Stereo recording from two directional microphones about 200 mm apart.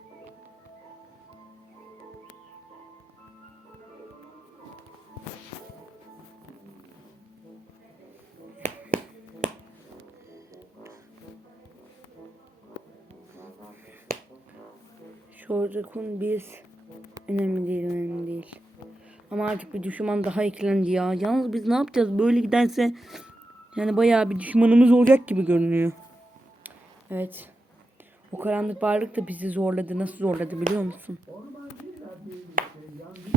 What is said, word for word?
Şurada kun biz önemli değil, önemli değil. Ama artık bir düşman daha eklendi ya. Yalnız biz ne yapacağız? Böyle giderse yani bayağı bir düşmanımız olacak gibi görünüyor. Evet. O karanlık varlık da bizi zorladı. Nasıl zorladı biliyor musun?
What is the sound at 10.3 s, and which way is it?
Music, 15° right (ahead or behind).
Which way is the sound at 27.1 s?
10° right (ahead or behind).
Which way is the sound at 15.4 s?
10° right (ahead or behind).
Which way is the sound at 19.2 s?
5° right (ahead or behind).